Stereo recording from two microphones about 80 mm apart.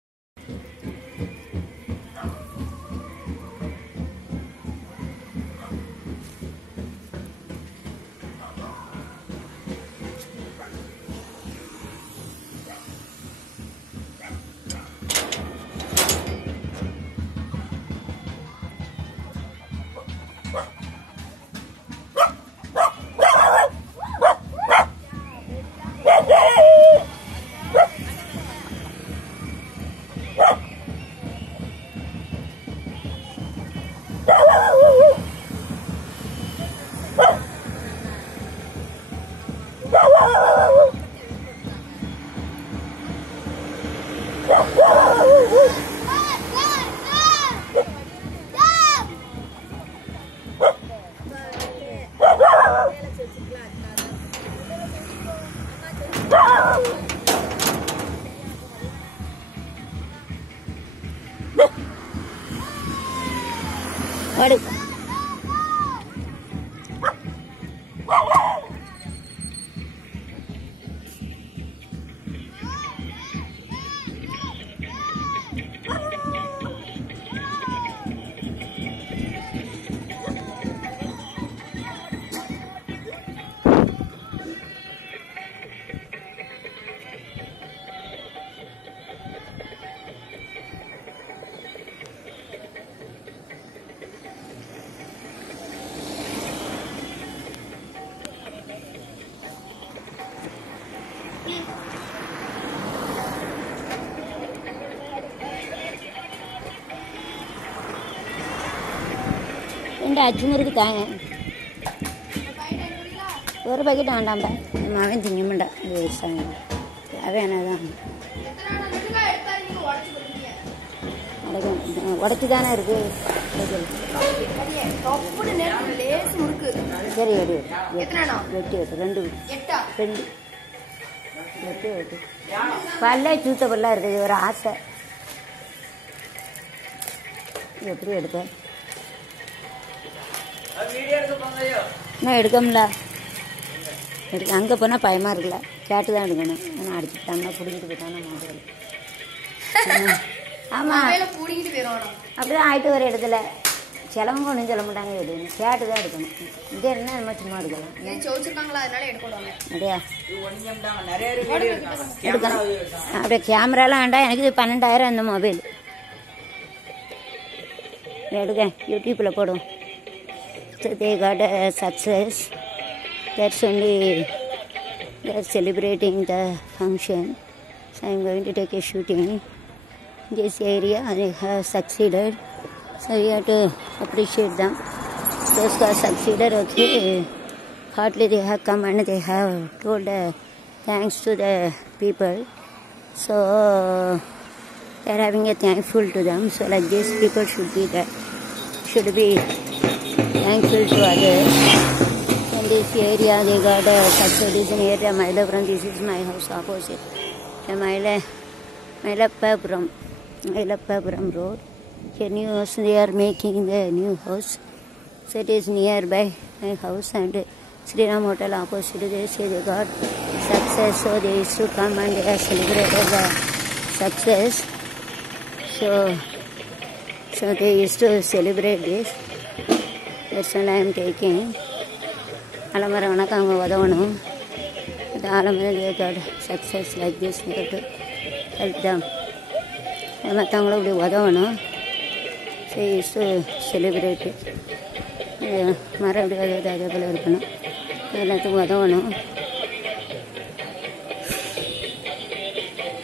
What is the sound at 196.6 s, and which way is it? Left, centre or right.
Speech, left.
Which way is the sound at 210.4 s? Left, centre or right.
Left.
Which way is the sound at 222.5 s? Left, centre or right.
Centre.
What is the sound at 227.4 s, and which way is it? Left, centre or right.
Speech, left.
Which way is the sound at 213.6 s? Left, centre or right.
Centre.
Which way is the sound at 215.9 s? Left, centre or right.
Left.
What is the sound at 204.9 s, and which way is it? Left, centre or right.
Speech, left.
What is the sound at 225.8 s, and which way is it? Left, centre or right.
Speech, centre.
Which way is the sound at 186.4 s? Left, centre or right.
Left.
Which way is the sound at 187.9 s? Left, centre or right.
Left.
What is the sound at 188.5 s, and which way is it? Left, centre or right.
Speech, left.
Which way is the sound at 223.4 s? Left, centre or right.
Centre.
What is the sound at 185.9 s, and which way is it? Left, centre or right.
Speech, centre.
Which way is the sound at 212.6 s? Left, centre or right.
Centre.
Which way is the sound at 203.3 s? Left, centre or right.
Left.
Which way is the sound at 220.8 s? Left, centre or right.
Left.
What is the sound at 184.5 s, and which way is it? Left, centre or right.
Speech, left.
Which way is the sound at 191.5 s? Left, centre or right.
Left.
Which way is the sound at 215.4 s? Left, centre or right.
Left.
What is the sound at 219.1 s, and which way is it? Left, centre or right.
Speech, right.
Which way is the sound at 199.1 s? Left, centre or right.
Left.